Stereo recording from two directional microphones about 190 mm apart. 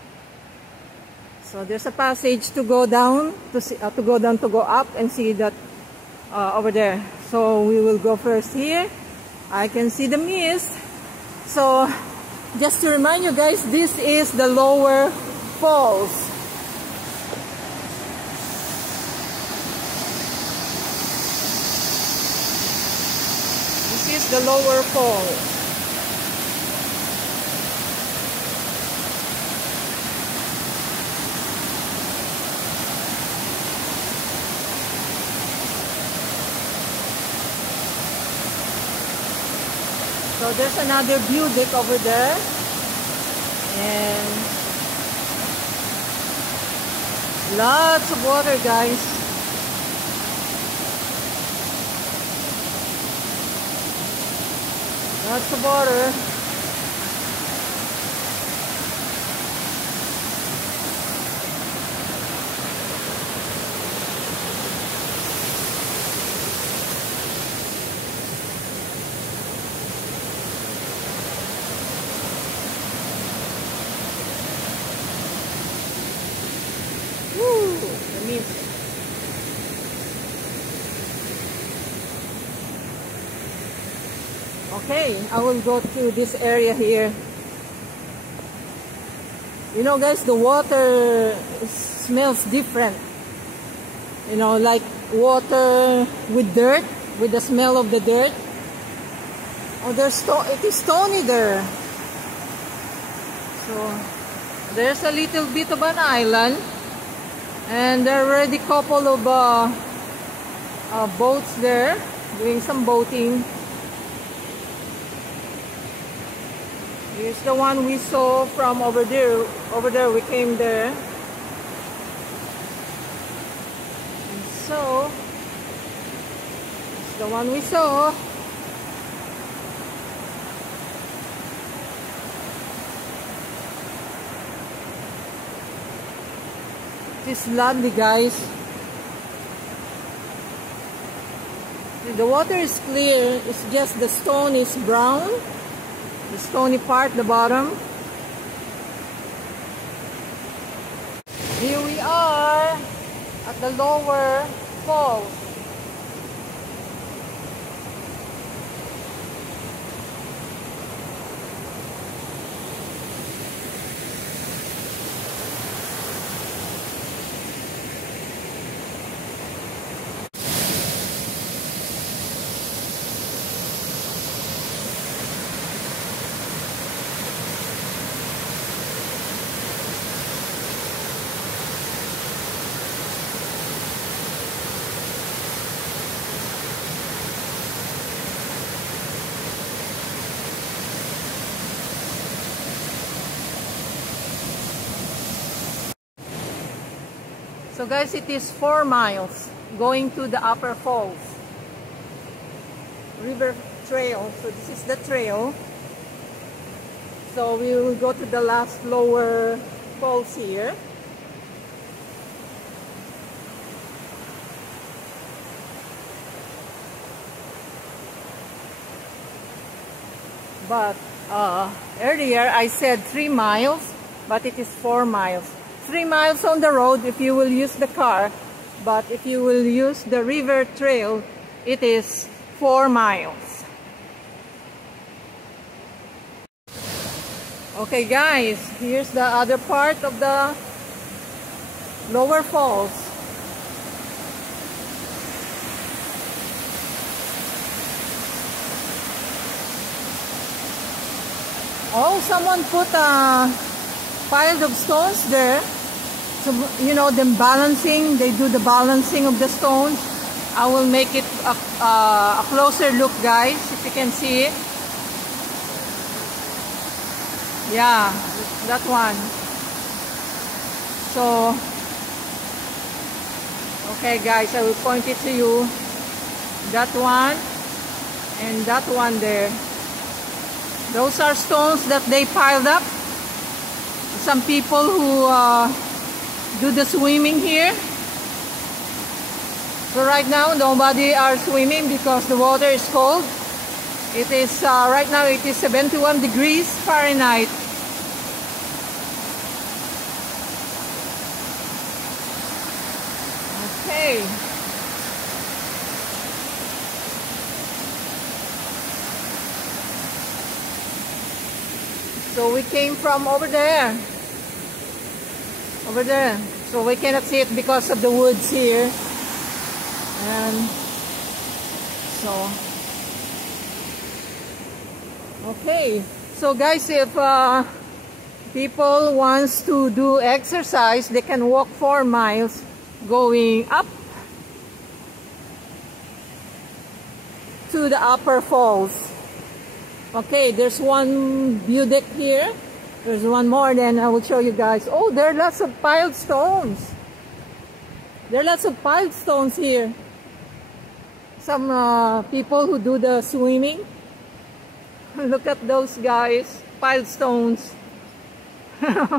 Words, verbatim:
So there's a passage to go down, to see, uh, to go down, to go up and see that uh, over there. So we will go first here. I can see the mist. So just to remind you guys, this is the lower falls. This is the lower falls. So there's another view deck over there, and lots of water, guys. Lots of water. Okay, I will go to this area here. You know, guys, the water smells different. You know, like water with dirt, with the smell of the dirt. Oh, there's stone. It is stony there. So there's a little bit of an island, and there are already a couple of uh, uh, boats there doing some boating. Here's the one we saw from over there. Over there, we came there. And so, it's the one we saw. This is lovely, guys. The water is clear. It's just the stone is brown. The stony part, the bottom. Here we are at the lower falls. So guys, it is four miles going to the Upper Falls River Trail. So this is the trail. So we will go to the last lower falls here. But uh, earlier I said three miles, but it is four miles. Three miles on the road if you will use the car, but if you will use the river trail, it is four miles. Okay guys, here's the other part of the lower falls. Oh, someone put a pile of stones there. So, you know, them balancing, they do the balancing of the stones. I will make it a, a, a closer look, guys, if you can see it. Yeah, that one. So, okay guys, I will point it to you. That one and that one there. Those are stones that they piled up. Some people who uh, do the swimming here. So right now, nobody are swimming because the water is cold. It is, uh, right now it is seventy-one degrees Fahrenheit. Okay. So we came from over there. Over there. So we cannot see it because of the woods here. And so... Okay, so guys, if uh, people wants to do exercise, they can walk four miles going up to the Upper Falls. Okay, there's one view deck here. There's one more, then I will show you guys. Oh, there are lots of piled stones. There are lots of piled stones here. Some uh, people who do the swimming. Look at those guys, piled stones.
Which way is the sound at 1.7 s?
10° right (ahead or behind).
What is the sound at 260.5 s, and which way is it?
Speech, 5° left (ahead or behind).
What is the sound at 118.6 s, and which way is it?
Speech, 5° left (ahead or behind).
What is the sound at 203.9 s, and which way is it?
Speech, 15° left (ahead or behind).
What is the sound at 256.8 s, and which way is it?
Speech, 15° right (ahead or behind).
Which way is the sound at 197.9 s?
5° left (ahead or behind).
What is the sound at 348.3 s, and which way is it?
Speech, 25° right (ahead or behind).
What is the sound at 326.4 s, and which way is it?
Speech, centre (ahead or behind).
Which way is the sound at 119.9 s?
10° left (ahead or behind).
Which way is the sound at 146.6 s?
15° right (ahead or behind).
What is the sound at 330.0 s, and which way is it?
Speech, 5° left (ahead or behind).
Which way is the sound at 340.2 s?
25° right (ahead or behind).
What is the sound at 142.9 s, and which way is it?
Speech, 25° right (ahead or behind).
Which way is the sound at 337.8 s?
25° right (ahead or behind).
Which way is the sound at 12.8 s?
25° right (ahead or behind).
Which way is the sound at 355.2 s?
10° right (ahead or behind).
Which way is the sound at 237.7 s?
Centre (ahead or behind).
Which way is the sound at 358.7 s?
5° right (ahead or behind).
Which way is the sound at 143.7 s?
25° right (ahead or behind).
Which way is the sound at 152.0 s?
5° left (ahead or behind).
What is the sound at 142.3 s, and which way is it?
Speech, 15° right (ahead or behind).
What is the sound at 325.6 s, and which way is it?
Speech, 25° right (ahead or behind).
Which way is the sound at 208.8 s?
25° left (ahead or behind).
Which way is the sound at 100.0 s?
15° right (ahead or behind).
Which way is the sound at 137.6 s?
15° right (ahead or behind).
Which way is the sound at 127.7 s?
5° right (ahead or behind).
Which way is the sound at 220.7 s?
15° right (ahead or behind).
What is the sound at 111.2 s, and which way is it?
Speech, 5° right (ahead or behind).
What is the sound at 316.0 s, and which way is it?
Speech, centre (ahead or behind).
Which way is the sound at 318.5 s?
20° right (ahead or behind).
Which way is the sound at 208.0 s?
15° left (ahead or behind).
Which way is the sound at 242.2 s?
15° right (ahead or behind).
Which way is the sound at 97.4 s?
30° right (ahead or behind).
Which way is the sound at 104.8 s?
Centre (ahead or behind).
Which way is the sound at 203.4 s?
20° left (ahead or behind).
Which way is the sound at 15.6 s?
20° right (ahead or behind).